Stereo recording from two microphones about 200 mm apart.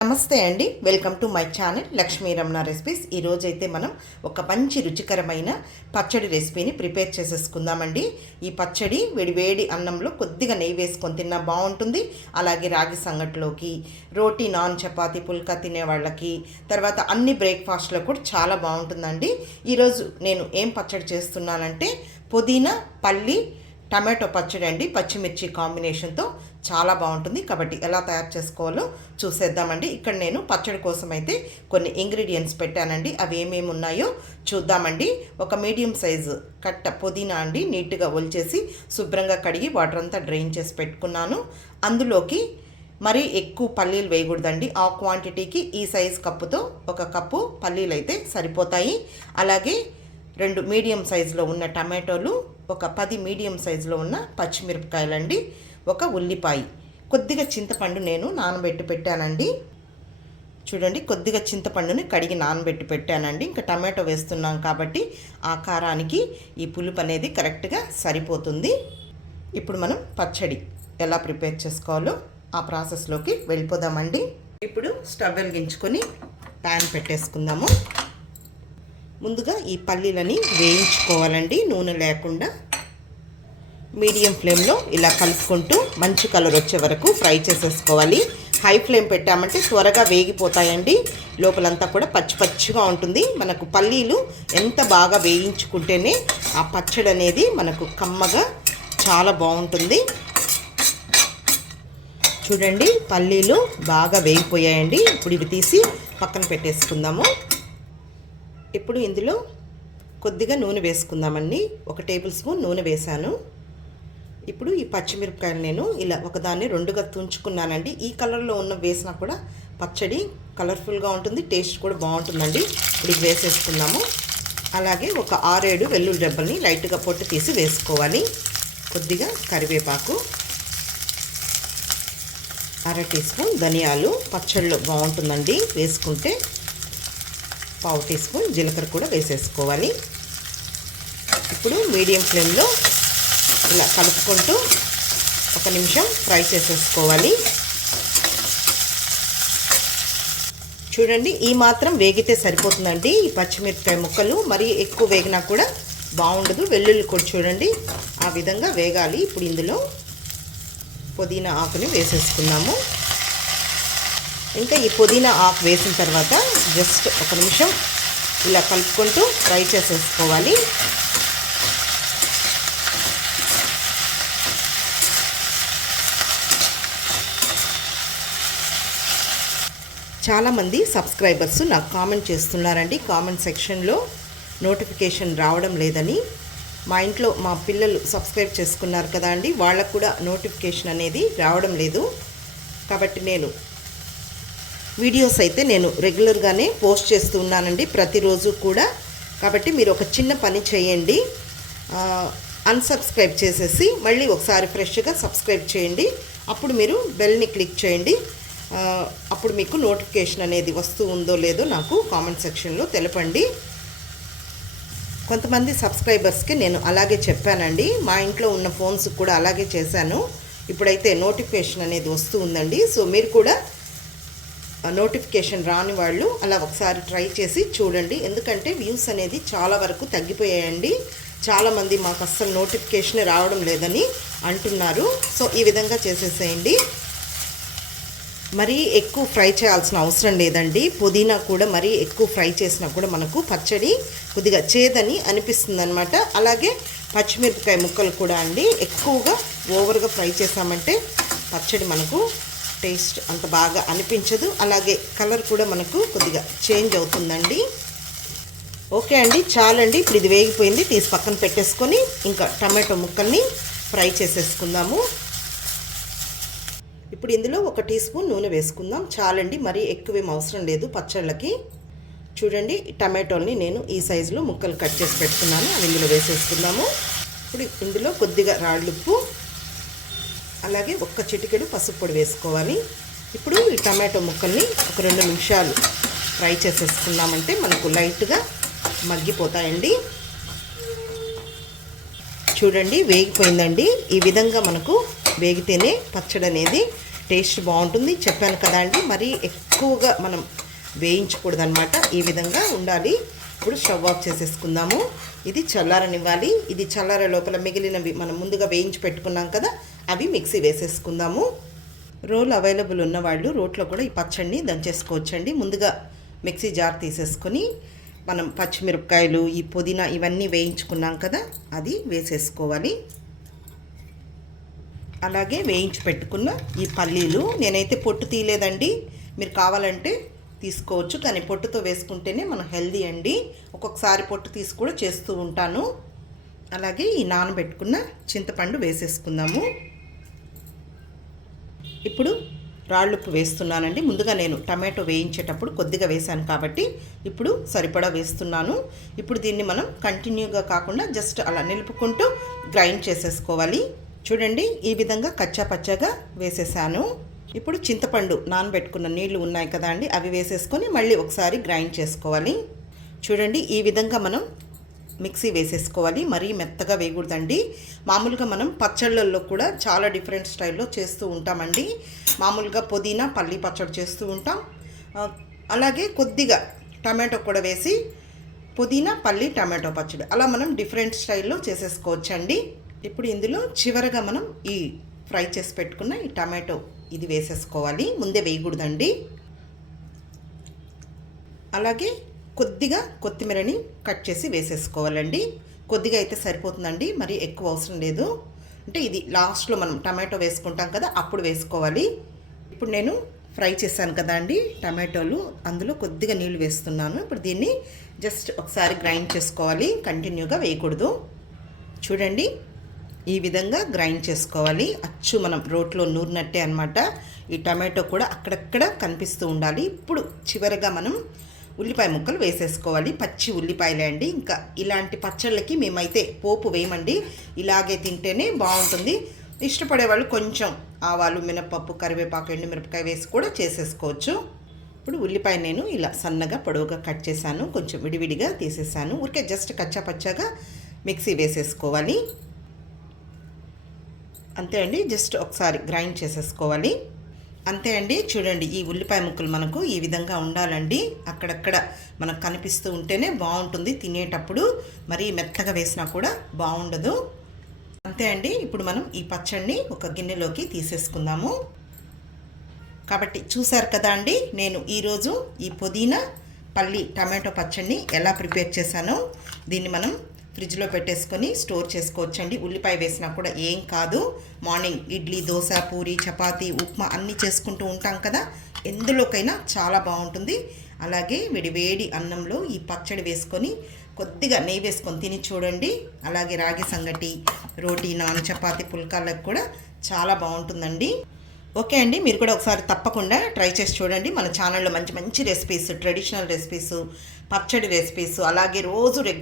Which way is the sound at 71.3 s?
25° left (ahead or behind).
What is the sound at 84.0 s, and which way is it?
Cutlery, 30° left (ahead or behind).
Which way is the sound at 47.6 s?
25° left (ahead or behind).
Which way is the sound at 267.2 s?
35° left (ahead or behind).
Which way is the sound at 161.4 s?
35° left (ahead or behind).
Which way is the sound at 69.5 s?
20° left (ahead or behind).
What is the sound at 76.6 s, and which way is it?
Speech, 35° left (ahead or behind).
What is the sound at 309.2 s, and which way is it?
Speech, 35° left (ahead or behind).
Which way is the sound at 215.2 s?
40° left (ahead or behind).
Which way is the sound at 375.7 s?
40° left (ahead or behind).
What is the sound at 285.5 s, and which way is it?
Cutlery, 35° left (ahead or behind).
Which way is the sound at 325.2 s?
35° left (ahead or behind).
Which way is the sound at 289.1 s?
35° left (ahead or behind).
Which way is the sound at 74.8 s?
60° left (ahead or behind).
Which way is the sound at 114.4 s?
30° left (ahead or behind).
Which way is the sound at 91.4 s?
30° left (ahead or behind).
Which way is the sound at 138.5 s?
30° left (ahead or behind).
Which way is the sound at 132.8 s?
35° left (ahead or behind).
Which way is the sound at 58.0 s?
25° left (ahead or behind).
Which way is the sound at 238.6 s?
35° left (ahead or behind).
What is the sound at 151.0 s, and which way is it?
Stir, 35° left (ahead or behind).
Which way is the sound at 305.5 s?
45° left (ahead or behind).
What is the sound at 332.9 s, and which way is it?
A woman's voice, 30° left (ahead or behind).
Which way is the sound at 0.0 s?
25° left (ahead or behind).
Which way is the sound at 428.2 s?
35° left (ahead or behind).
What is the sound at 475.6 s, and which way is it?
A woman's voice, 40° left (ahead or behind).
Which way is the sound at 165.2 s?
30° left (ahead or behind).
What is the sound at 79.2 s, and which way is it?
Speech, 30° left (ahead or behind).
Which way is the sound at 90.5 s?
30° left (ahead or behind).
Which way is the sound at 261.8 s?
30° left (ahead or behind).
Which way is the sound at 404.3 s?
45° left (ahead or behind).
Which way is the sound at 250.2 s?
35° left (ahead or behind).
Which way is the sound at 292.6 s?
35° left (ahead or behind).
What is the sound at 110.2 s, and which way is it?
A woman's voice, 30° left (ahead or behind).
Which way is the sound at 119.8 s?
30° left (ahead or behind).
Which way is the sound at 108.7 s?
30° left (ahead or behind).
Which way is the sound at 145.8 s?
30° left (ahead or behind).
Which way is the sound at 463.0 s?
35° left (ahead or behind).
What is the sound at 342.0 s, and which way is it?
A woman's voice, 35° left (ahead or behind).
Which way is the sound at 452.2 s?
35° left (ahead or behind).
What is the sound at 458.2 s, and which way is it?
A woman's voice, 30° left (ahead or behind).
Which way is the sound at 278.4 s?
35° left (ahead or behind).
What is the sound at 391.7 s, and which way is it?
A woman's voice, 35° left (ahead or behind).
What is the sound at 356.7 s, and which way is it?
A woman's voice, 30° left (ahead or behind).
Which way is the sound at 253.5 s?
35° left (ahead or behind).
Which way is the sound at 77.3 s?
30° left (ahead or behind).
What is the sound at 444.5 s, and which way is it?
A woman's voice, 35° left (ahead or behind).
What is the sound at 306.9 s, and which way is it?
Cutlery, 40° left (ahead or behind).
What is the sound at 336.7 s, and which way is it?
A woman's voice, 40° left (ahead or behind).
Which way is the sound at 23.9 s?
25° left (ahead or behind).